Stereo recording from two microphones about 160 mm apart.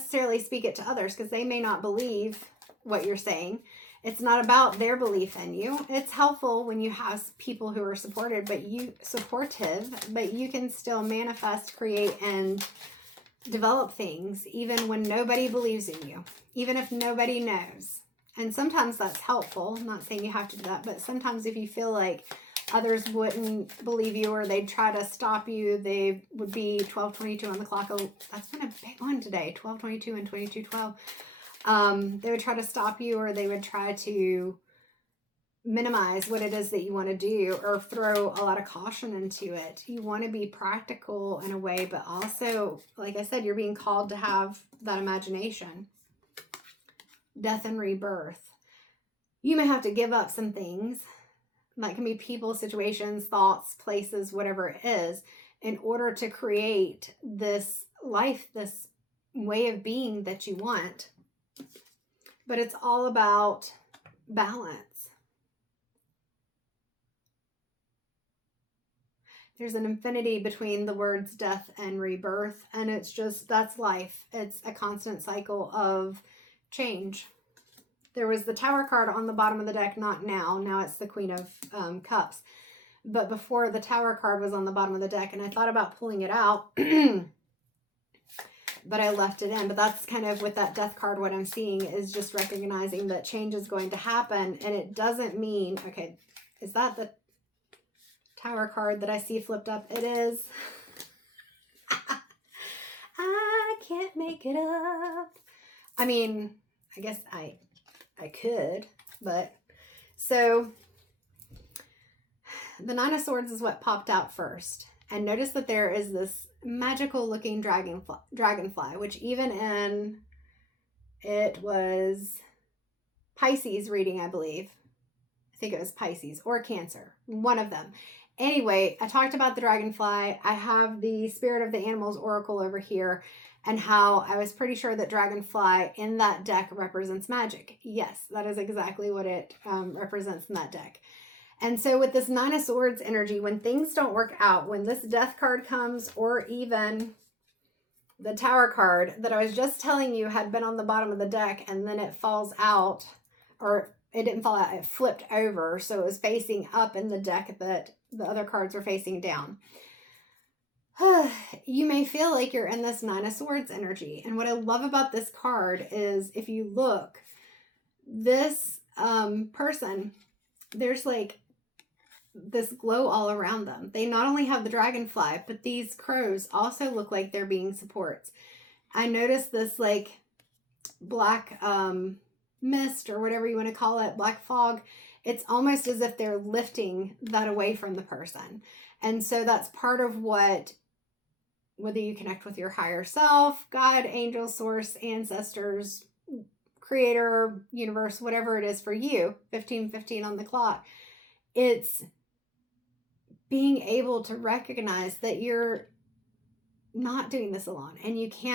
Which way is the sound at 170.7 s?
15° left (ahead or behind).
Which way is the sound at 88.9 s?
15° left (ahead or behind).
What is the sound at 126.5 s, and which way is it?
A woman's voice, 15° left (ahead or behind).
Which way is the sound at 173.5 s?
10° left (ahead or behind).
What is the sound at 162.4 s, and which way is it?
A woman's voice, 15° left (ahead or behind).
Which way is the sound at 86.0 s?
30° right (ahead or behind).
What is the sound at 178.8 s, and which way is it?
A woman's voice, 15° left (ahead or behind).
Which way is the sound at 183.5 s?
15° left (ahead or behind).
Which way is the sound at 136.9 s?
15° left (ahead or behind).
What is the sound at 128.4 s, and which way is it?
A woman's voice, 15° left (ahead or behind).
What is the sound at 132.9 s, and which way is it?
A woman's voice, 15° left (ahead or behind).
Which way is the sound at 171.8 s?
10° left (ahead or behind).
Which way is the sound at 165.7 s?
15° left (ahead or behind).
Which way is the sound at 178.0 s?
15° right (ahead or behind).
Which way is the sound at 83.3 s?
15° left (ahead or behind).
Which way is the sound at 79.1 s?
15° left (ahead or behind).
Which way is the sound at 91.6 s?
15° left (ahead or behind).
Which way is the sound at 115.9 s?
15° left (ahead or behind).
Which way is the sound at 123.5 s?
15° left (ahead or behind).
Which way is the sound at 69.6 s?
15° left (ahead or behind).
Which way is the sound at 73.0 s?
15° left (ahead or behind).